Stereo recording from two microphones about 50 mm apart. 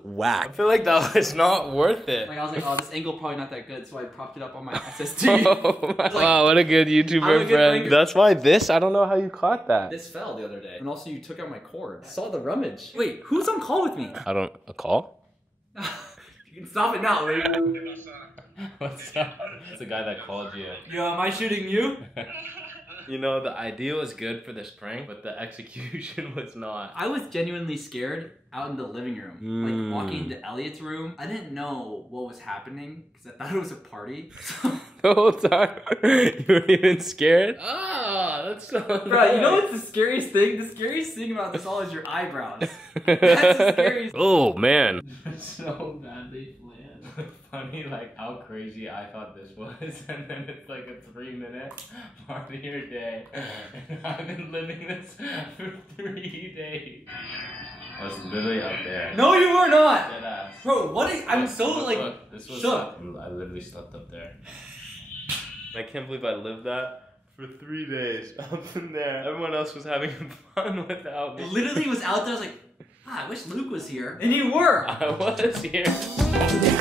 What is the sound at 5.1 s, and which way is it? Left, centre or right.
A man's voice, centre.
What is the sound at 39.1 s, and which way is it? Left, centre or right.
Speech, centre.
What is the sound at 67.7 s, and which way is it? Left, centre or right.
A man's voice, right.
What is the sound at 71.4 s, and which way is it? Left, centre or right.
A man's voice, centre.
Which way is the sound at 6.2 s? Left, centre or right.
Right.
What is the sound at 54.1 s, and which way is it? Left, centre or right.
Speech, centre.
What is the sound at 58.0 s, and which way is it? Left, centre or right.
Speech, left.